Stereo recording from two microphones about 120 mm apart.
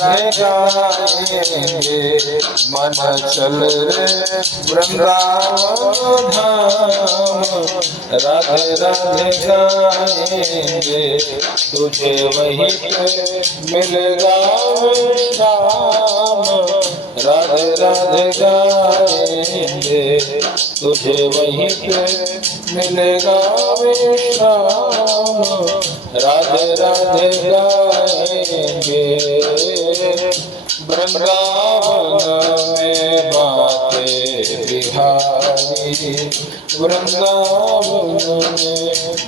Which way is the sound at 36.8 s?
55° right (ahead or behind).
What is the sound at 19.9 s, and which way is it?
Music, 50° right (ahead or behind).